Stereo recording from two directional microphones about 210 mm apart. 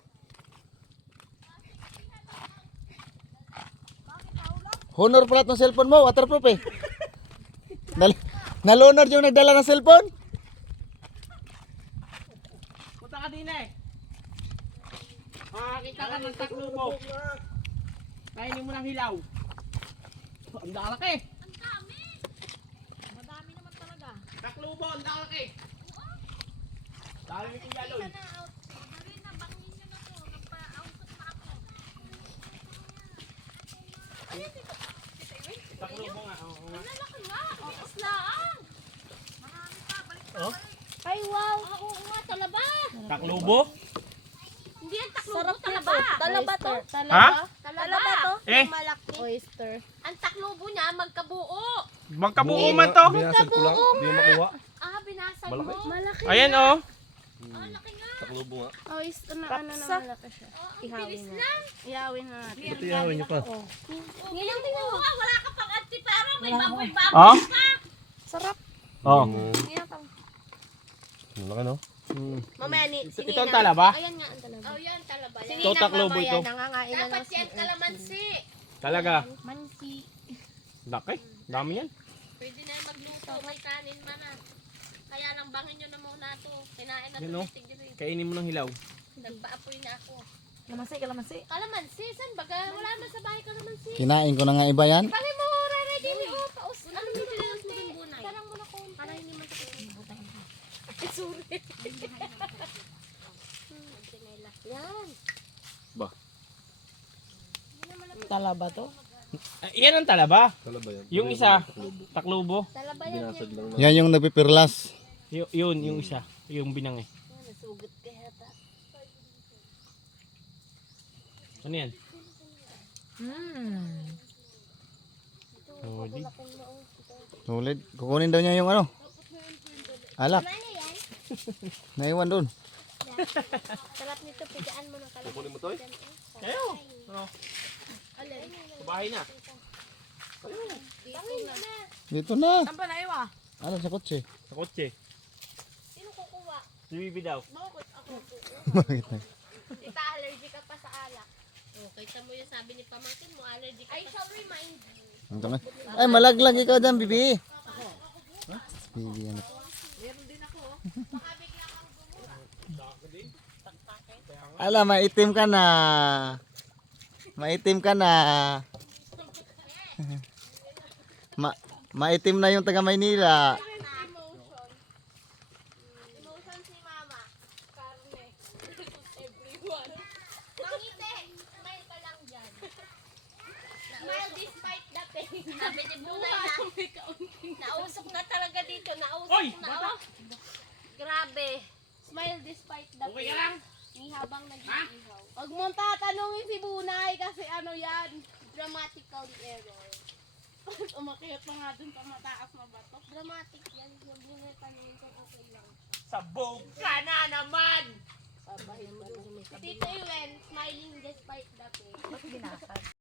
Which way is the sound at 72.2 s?
15° left (ahead or behind).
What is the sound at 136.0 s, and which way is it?
Speech, 25° left (ahead or behind).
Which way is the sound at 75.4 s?
25° left (ahead or behind).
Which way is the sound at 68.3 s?
Centre (ahead or behind).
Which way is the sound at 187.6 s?
50° right (ahead or behind).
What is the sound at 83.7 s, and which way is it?
A woman's voice, 55° right (ahead or behind).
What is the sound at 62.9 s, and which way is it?
Speech, 45° right (ahead or behind).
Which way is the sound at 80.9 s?
15° left (ahead or behind).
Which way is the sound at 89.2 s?
50° right (ahead or behind).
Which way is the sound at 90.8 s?
5° right (ahead or behind).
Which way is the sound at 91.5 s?
20° right (ahead or behind).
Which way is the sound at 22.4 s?
30° left (ahead or behind).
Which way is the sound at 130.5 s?
25° left (ahead or behind).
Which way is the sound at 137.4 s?
40° left (ahead or behind).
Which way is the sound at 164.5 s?
10° left (ahead or behind).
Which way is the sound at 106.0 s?
20° left (ahead or behind).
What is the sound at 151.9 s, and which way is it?
Speech, 40° right (ahead or behind).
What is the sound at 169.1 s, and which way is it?
Sheep, 15° right (ahead or behind).